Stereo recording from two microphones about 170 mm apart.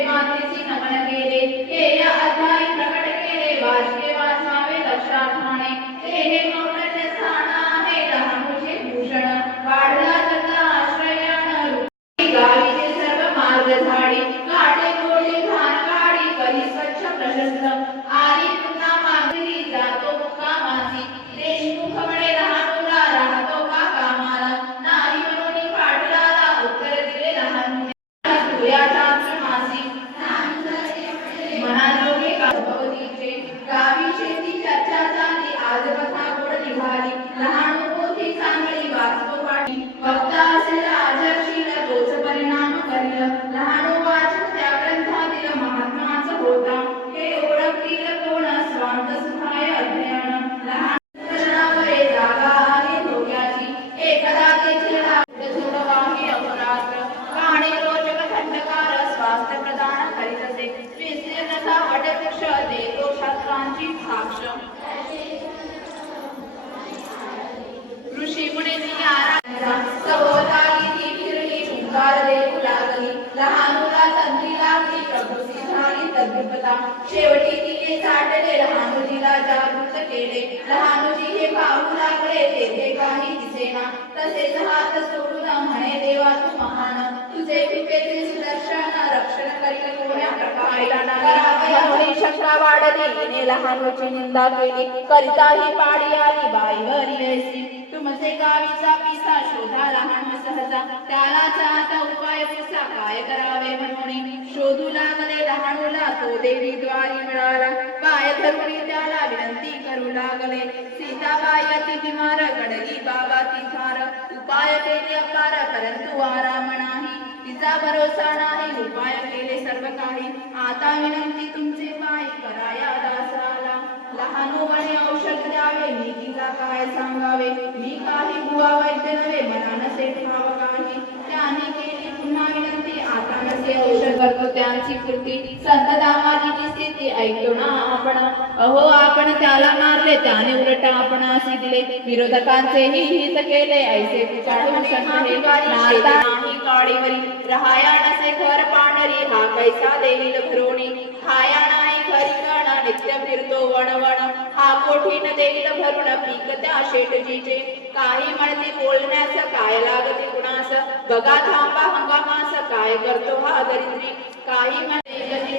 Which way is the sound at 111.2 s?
70° left (ahead or behind).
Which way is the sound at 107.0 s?
65° left (ahead or behind).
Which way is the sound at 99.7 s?
45° left (ahead or behind).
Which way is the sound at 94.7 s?
25° left (ahead or behind).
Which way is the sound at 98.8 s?
40° left (ahead or behind).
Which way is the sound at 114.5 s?
70° left (ahead or behind).